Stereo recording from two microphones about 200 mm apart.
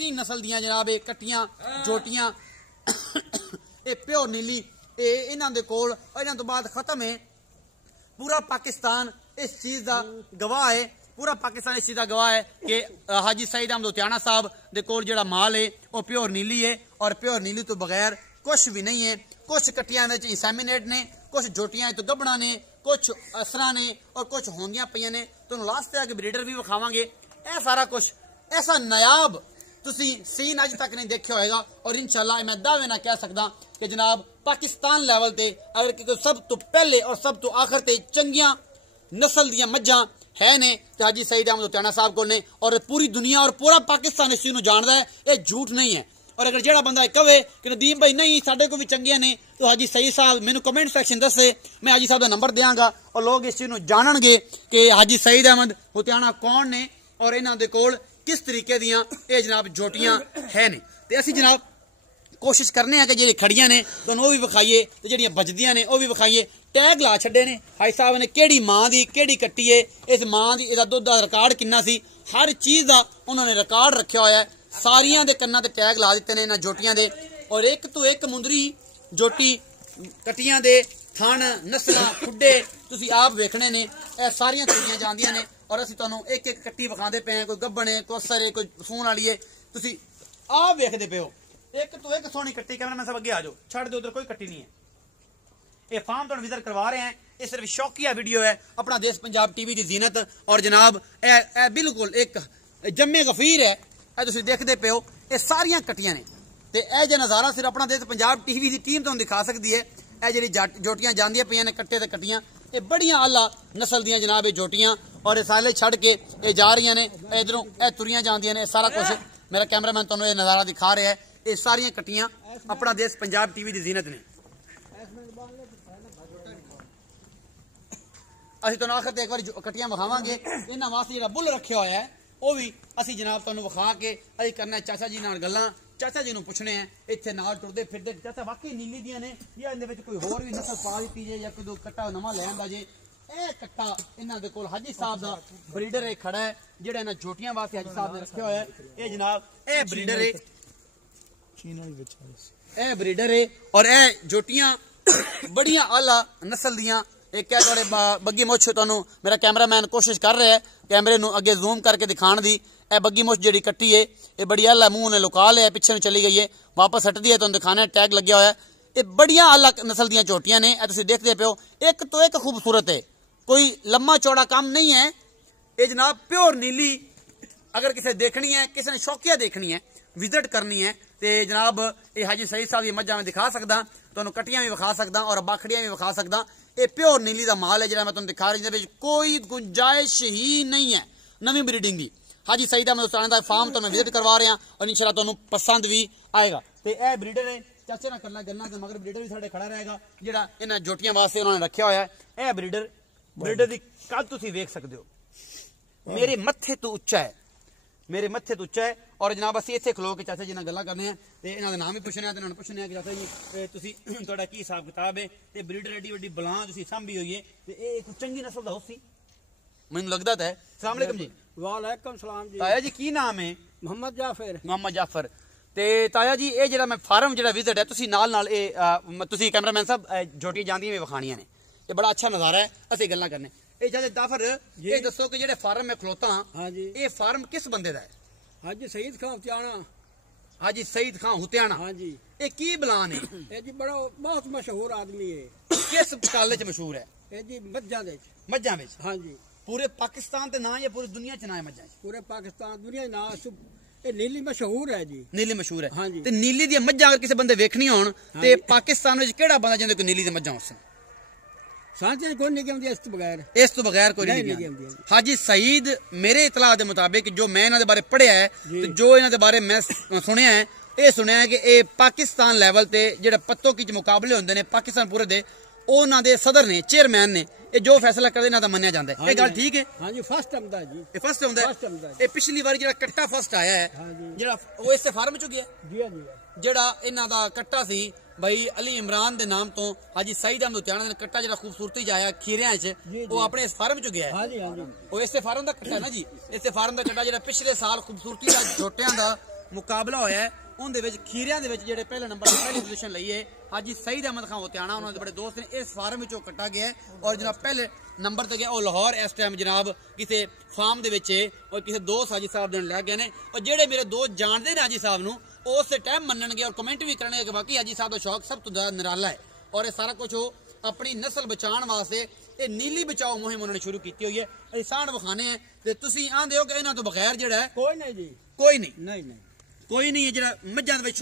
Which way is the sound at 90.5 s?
30° left (ahead or behind).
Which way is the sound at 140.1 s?
20° right (ahead or behind).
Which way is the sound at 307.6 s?
15° right (ahead or behind).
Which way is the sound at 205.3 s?
40° left (ahead or behind).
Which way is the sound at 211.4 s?
45° left (ahead or behind).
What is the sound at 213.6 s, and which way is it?
A man's voice, 55° left (ahead or behind).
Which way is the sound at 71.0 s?
30° left (ahead or behind).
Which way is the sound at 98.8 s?
25° left (ahead or behind).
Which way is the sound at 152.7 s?
60° right (ahead or behind).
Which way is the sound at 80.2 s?
40° left (ahead or behind).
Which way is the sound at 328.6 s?
50° right (ahead or behind).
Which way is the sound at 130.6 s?
25° left (ahead or behind).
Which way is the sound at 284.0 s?
40° right (ahead or behind).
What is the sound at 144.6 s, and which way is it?
Speech, 25° left (ahead or behind).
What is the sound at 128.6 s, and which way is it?
A man's voice, 10° left (ahead or behind).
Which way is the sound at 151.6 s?
40° left (ahead or behind).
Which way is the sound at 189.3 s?
20° left (ahead or behind).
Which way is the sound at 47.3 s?
30° left (ahead or behind).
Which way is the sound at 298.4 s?
Centre (ahead or behind).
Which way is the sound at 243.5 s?
55° right (ahead or behind).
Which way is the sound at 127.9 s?
30° left (ahead or behind).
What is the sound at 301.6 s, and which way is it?
A man's voice, 35° right (ahead or behind).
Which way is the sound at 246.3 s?
45° right (ahead or behind).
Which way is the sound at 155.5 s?
25° left (ahead or behind).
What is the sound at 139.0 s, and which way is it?
Speech, 35° right (ahead or behind).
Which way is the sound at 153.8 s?
60° left (ahead or behind).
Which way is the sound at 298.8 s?
20° right (ahead or behind).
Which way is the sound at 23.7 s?
20° left (ahead or behind).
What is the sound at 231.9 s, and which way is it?
Speech, 30° right (ahead or behind).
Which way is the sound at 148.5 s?
35° right (ahead or behind).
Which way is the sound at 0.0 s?
25° left (ahead or behind).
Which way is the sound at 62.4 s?
15° left (ahead or behind).